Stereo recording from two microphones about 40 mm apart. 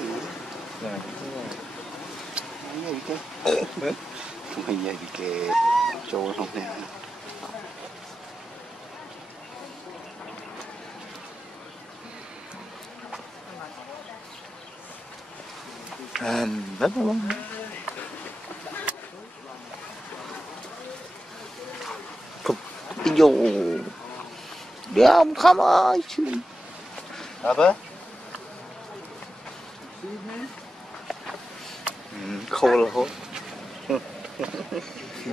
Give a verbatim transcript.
Không nhảy cái chỗ không nè. À, rất là lắm. Yo, dia come on. Apa? Hmm, khô là khô.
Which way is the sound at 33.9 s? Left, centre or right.
Centre.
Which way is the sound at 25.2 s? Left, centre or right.
Centre.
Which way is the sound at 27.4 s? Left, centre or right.
Left.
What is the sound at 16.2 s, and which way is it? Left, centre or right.
Speech, centre.